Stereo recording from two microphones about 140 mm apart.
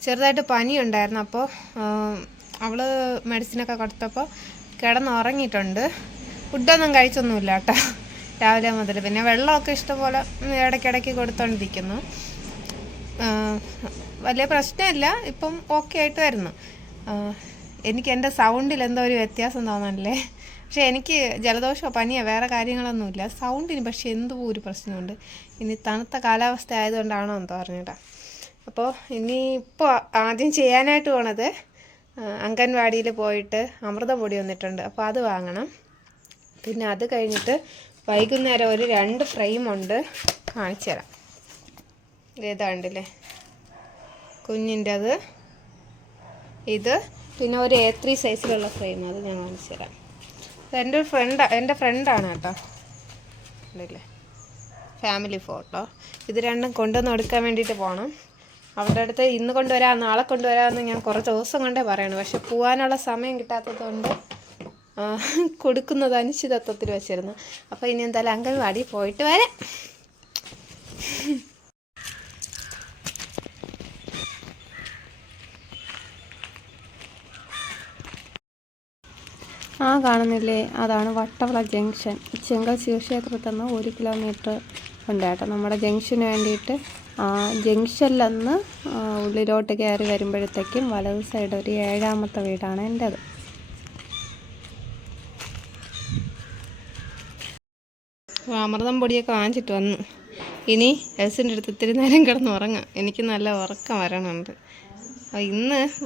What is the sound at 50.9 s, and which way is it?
A woman's voice, 5° left (ahead or behind).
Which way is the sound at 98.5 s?
10° right (ahead or behind).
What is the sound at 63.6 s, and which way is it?
A woman's voice, 25° right (ahead or behind).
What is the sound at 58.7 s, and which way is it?
Speech, 20° right (ahead or behind).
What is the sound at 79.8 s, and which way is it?
A woman's voice, 15° left (ahead or behind).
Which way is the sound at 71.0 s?
15° right (ahead or behind).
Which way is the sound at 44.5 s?
5° right (ahead or behind).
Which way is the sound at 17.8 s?
15° right (ahead or behind).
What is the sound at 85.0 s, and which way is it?
Speech, 15° left (ahead or behind).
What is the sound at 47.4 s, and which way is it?
A woman's voice, 35° right (ahead or behind).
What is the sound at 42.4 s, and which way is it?
Speech, centre (ahead or behind).